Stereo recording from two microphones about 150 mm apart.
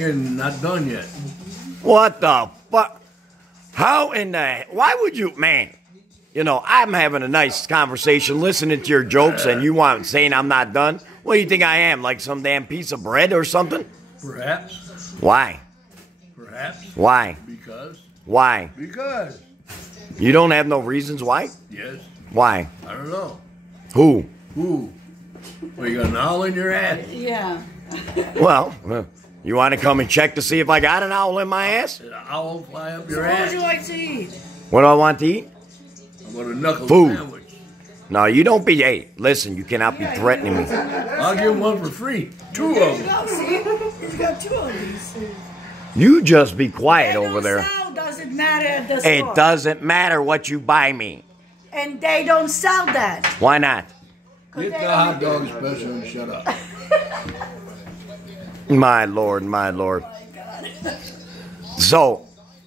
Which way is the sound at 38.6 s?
20° right (ahead or behind).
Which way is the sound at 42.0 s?
5° right (ahead or behind).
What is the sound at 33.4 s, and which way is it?
Speech, 90° left.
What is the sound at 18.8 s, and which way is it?
A man's voice, 5° left (ahead or behind).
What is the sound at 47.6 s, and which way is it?
Speech, 90° left.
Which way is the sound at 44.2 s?
90° left.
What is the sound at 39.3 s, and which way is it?
Speech, 5° right (ahead or behind).